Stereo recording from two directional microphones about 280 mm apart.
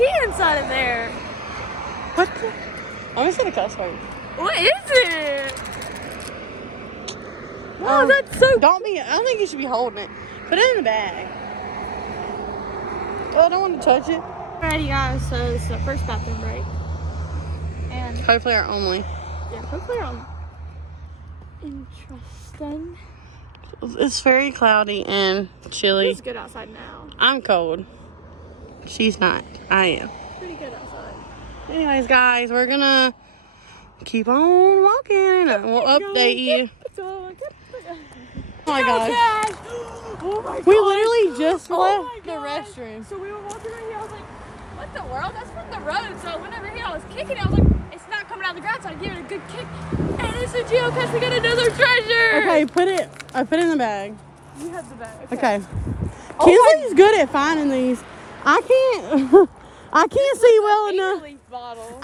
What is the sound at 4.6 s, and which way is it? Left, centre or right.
Speech, centre.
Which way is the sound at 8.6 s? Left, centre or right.
Right.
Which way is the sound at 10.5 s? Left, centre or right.
Right.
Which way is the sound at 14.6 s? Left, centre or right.
Centre.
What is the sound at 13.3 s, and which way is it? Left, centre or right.
Speech, right.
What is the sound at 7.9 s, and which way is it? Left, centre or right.
Speech, centre.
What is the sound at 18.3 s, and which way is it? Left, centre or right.
Speech, right.